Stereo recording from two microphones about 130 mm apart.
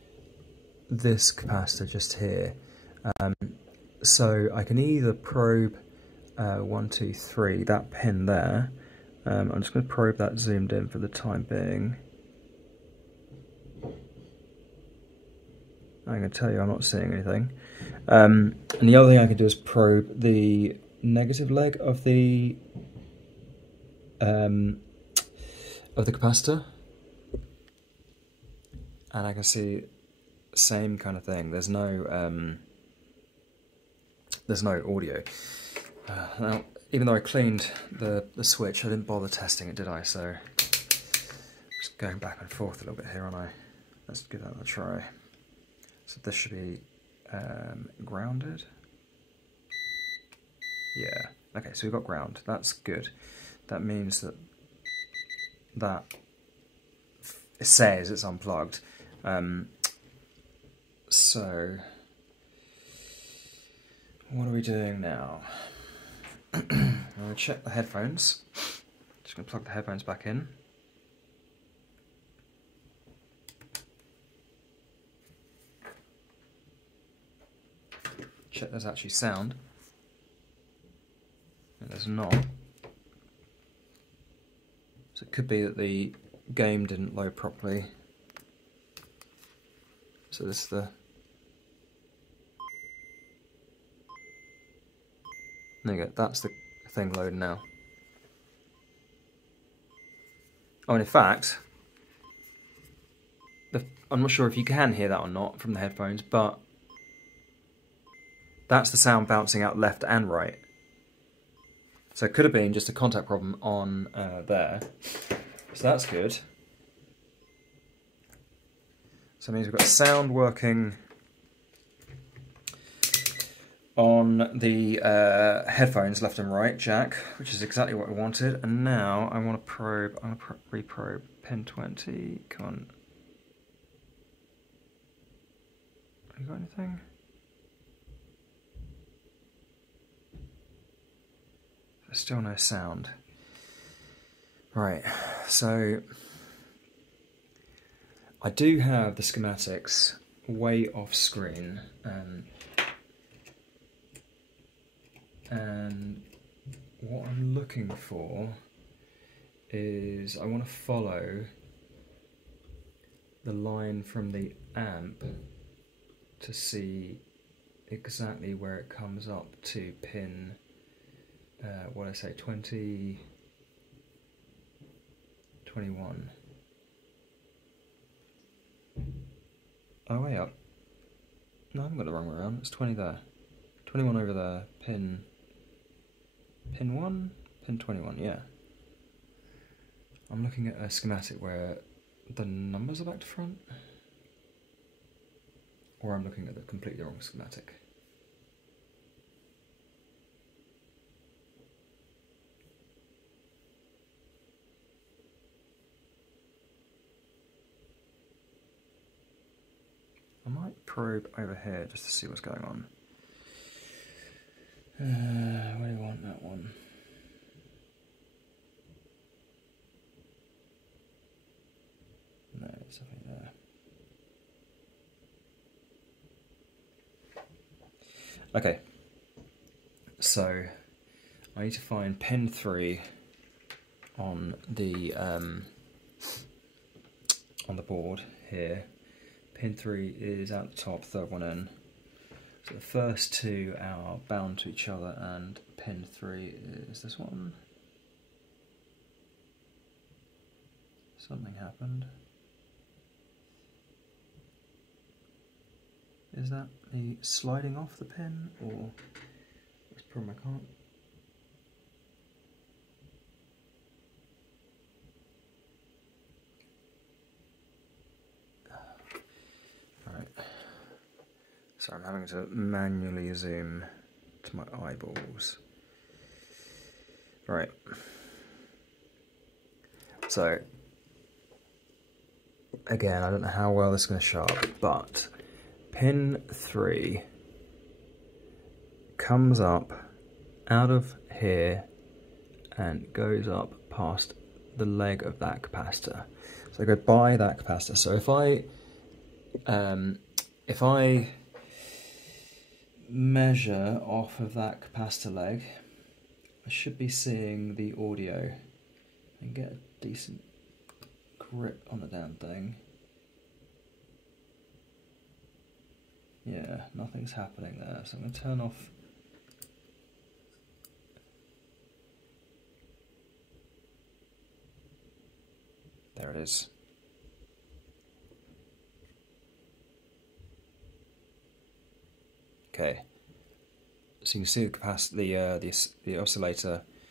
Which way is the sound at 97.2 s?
5° right (ahead or behind).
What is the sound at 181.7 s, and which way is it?
Speech, 55° right (ahead or behind).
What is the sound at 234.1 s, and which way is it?
Speech, 50° right (ahead or behind).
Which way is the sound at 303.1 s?
80° right.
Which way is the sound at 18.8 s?
45° right (ahead or behind).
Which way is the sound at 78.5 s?
40° right (ahead or behind).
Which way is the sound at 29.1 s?
40° right (ahead or behind).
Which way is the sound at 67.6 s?
25° right (ahead or behind).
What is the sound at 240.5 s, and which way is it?
Speech, 65° right (ahead or behind).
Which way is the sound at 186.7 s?
55° right (ahead or behind).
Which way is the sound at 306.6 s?
70° right (ahead or behind).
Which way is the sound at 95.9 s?
20° right (ahead or behind).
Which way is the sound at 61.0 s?
40° right (ahead or behind).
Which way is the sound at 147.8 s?
20° right (ahead or behind).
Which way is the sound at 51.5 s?
15° right (ahead or behind).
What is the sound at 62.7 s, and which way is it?
Rub, 40° right (ahead or behind).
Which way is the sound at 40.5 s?
30° left (ahead or behind).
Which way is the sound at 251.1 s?
35° right (ahead or behind).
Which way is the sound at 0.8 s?
25° right (ahead or behind).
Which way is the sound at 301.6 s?
65° right (ahead or behind).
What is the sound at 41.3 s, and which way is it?
Cash register, 25° right (ahead or behind).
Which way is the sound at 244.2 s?
45° right (ahead or behind).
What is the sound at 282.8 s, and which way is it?
Speech, 25° right (ahead or behind).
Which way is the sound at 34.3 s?
30° right (ahead or behind).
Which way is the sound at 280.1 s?
20° right (ahead or behind).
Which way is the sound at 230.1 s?
90° right.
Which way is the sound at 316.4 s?
65° right (ahead or behind).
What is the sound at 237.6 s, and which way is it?
Speech, 60° right (ahead or behind).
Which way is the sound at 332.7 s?
50° right (ahead or behind).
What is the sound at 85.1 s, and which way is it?
Speech, 30° right (ahead or behind).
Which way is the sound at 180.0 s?
60° right (ahead or behind).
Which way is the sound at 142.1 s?
10° right (ahead or behind).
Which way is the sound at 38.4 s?
25° right (ahead or behind).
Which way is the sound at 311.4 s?
65° right (ahead or behind).